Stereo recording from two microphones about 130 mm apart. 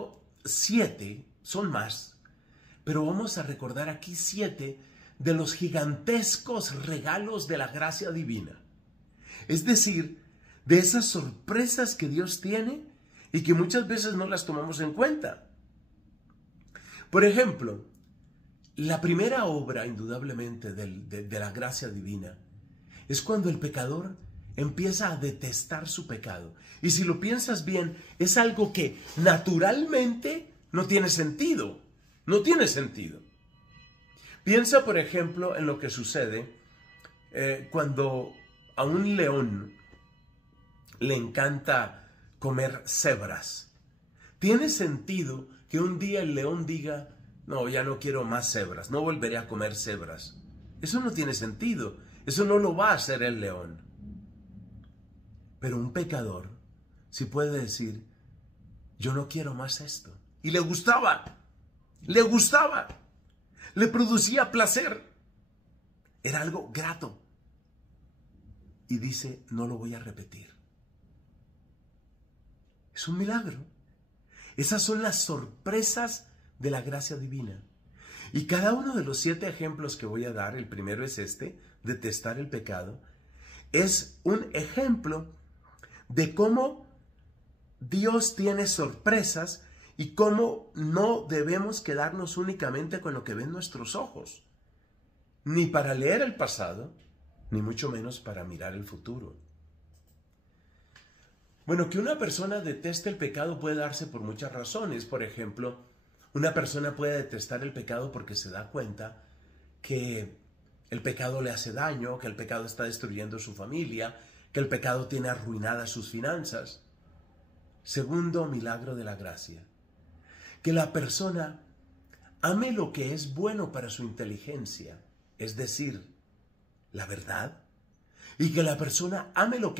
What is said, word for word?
siete, son más, pero vamos a recordar aquí siete de los gigantescos regalos de la gracia divina. Es decir, de esas sorpresas que Dios tiene y que muchas veces no las tomamos en cuenta. Por ejemplo, la primera obra, indudablemente, de, de, de la gracia divina es cuando el pecador empieza a detestar su pecado. Y si lo piensas bien, es algo que naturalmente no tiene sentido. No tiene sentido. Piensa, por ejemplo, en lo que sucede eh, cuando a un león le encanta comer cebras. Tiene sentido que un día el león diga, no, ya no quiero más cebras, no volveré a comer cebras. Eso no tiene sentido. Eso no lo va a hacer el león. Pero un pecador sí puede decir, yo no quiero más esto. Y le gustaba. Le gustaba. Le producía placer. Era algo grato. Y dice, no lo voy a repetir. Es un milagro. Esas son las sorpresas de la gracia divina. Y cada uno de los siete ejemplos que voy a dar, el primero es este, detestar el pecado, es un ejemplo de cómo Dios tiene sorpresas y cómo no debemos quedarnos únicamente con lo que ven nuestros ojos, ni para leer el pasado, ni mucho menos para mirar el futuro. Bueno, que una persona deteste el pecado puede darse por muchas razones. Por ejemplo, una persona puede detestar el pecado porque se da cuenta que el pecado le hace daño, que el pecado está destruyendo su familia, que el pecado tiene arruinadas sus finanzas. Segundo milagro de la gracia, que la persona ame lo que es bueno para su inteligencia, es decir, la verdad, y que la persona ame lo que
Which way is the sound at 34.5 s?
40° left (ahead or behind).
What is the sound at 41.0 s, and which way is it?
Speech, 45° left (ahead or behind).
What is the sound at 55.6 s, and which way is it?
A man's voice, 40° left (ahead or behind).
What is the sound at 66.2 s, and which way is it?
Speech, 35° left (ahead or behind).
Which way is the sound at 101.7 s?
45° left (ahead or behind).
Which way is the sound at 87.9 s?
35° left (ahead or behind).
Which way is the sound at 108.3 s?
45° left (ahead or behind).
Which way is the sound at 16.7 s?
40° left (ahead or behind).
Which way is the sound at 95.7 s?
35° left (ahead or behind).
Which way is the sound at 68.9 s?
45° left (ahead or behind).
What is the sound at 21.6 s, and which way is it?
Speech, 40° left (ahead or behind).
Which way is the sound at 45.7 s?
50° left (ahead or behind).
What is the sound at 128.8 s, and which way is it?
Speech, 45° left (ahead or behind).